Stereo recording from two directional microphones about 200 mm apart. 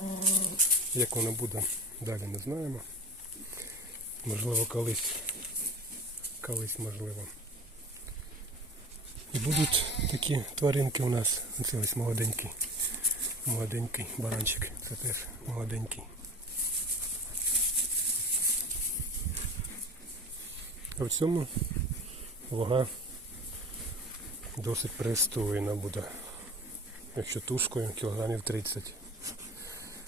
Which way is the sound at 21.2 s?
25° right (ahead or behind).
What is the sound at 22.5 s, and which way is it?
Speech, 25° right (ahead or behind).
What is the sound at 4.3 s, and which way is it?
Speech, 5° right (ahead or behind).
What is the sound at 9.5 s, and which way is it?
Speech, 25° right (ahead or behind).